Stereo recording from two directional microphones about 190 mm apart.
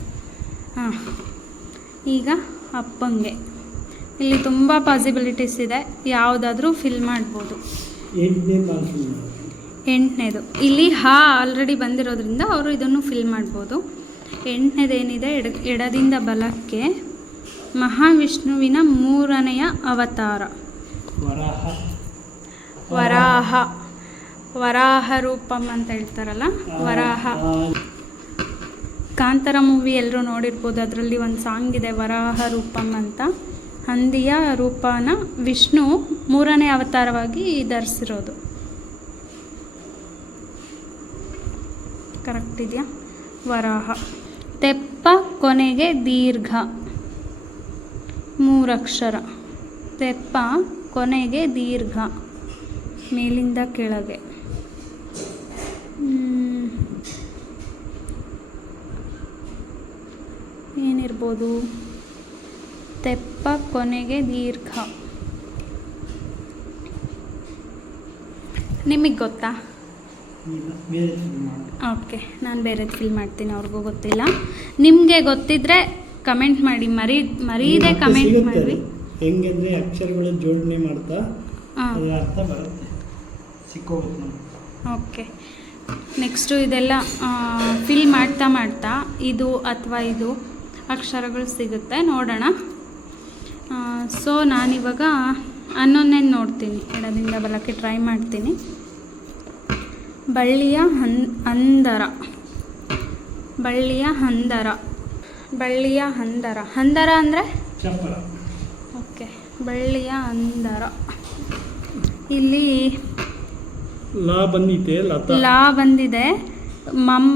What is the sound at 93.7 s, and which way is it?
Speech, 5° left (ahead or behind).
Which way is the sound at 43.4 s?
10° left (ahead or behind).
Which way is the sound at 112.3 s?
15° left (ahead or behind).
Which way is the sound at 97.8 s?
10° left (ahead or behind).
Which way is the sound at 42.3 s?
10° left (ahead or behind).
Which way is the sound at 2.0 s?
5° left (ahead or behind).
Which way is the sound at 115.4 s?
10° left (ahead or behind).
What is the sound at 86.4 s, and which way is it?
Speech, 5° left (ahead or behind).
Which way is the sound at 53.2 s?
10° left (ahead or behind).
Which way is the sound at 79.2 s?
35° right (ahead or behind).